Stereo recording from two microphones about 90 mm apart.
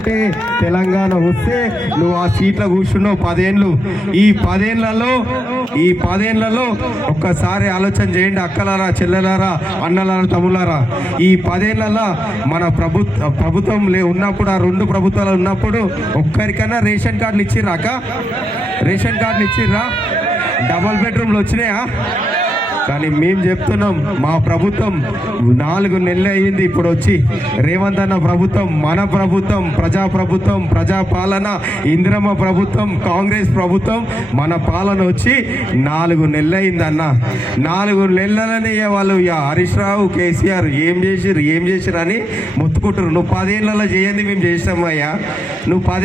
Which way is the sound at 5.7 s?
30° left (ahead or behind).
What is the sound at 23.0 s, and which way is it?
A man's voice, 20° left (ahead or behind).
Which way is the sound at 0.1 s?
15° left (ahead or behind).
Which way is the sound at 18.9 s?
15° left (ahead or behind).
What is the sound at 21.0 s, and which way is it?
A man's voice, 20° left (ahead or behind).